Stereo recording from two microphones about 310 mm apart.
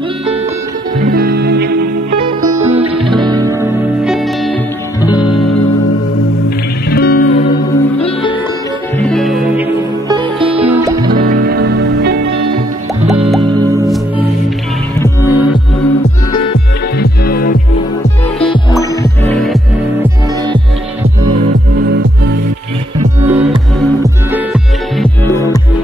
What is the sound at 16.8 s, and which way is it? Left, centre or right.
Music, left.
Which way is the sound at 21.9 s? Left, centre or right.
Right.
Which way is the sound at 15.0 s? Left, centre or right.
Centre.